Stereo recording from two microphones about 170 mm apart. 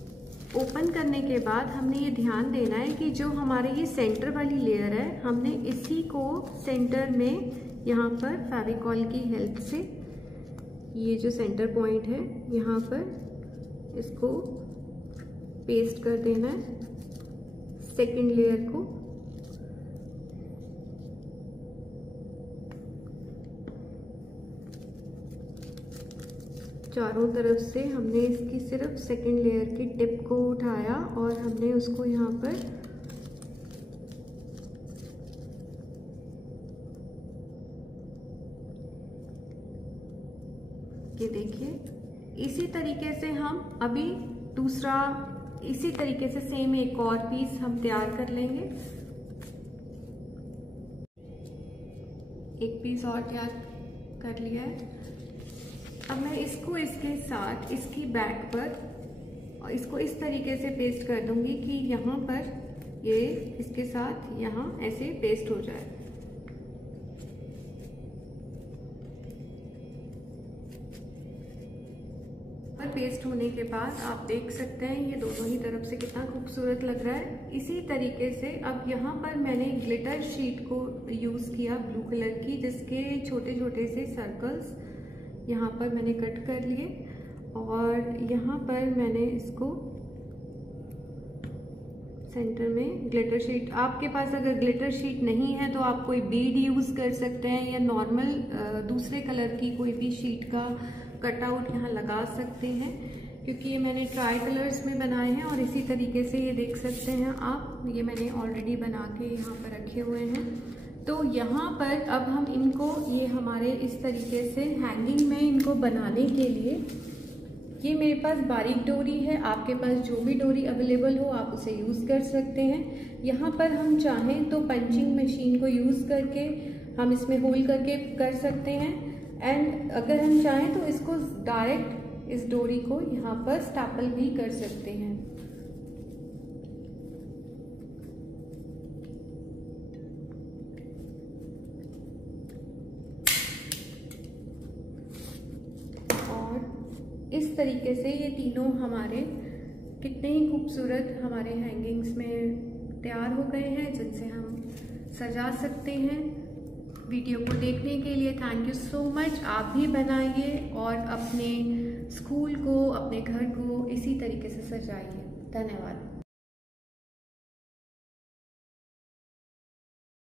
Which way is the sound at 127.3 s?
10° right (ahead or behind).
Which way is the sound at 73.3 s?
10° right (ahead or behind).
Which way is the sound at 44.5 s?
Centre (ahead or behind).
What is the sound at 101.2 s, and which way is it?
A woman's voice, 15° right (ahead or behind).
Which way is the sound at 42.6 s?
5° right (ahead or behind).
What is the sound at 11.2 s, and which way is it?
A woman's voice, 5° right (ahead or behind).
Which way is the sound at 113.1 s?
15° right (ahead or behind).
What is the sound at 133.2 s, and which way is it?
A woman's voice, 10° right (ahead or behind).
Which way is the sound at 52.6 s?
15° left (ahead or behind).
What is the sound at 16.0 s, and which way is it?
A woman's voice, 10° right (ahead or behind).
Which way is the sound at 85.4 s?
20° right (ahead or behind).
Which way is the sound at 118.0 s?
5° right (ahead or behind).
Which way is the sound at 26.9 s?
5° right (ahead or behind).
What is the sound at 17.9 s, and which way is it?
A woman's voice, 10° right (ahead or behind).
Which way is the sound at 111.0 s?
5° right (ahead or behind).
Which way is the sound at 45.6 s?
10° left (ahead or behind).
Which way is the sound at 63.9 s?
15° left (ahead or behind).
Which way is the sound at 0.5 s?
5° left (ahead or behind).